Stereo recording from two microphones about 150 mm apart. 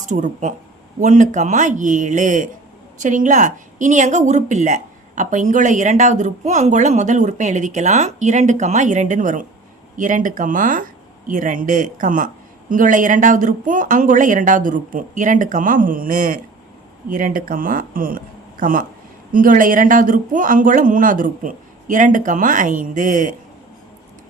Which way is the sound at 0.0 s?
55° right (ahead or behind).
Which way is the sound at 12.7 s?
60° right (ahead or behind).